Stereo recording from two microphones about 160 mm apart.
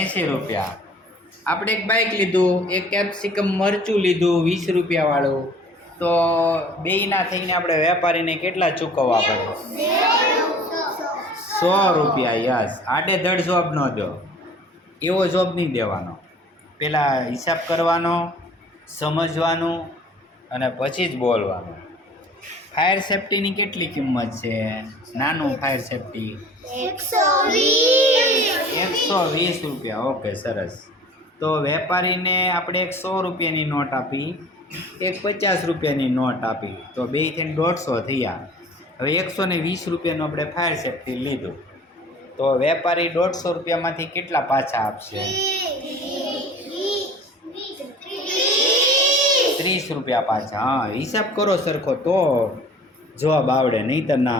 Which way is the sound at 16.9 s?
20° left (ahead or behind).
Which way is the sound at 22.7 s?
30° left (ahead or behind).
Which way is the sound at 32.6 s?
35° left (ahead or behind).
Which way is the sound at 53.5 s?
40° left (ahead or behind).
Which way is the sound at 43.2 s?
25° left (ahead or behind).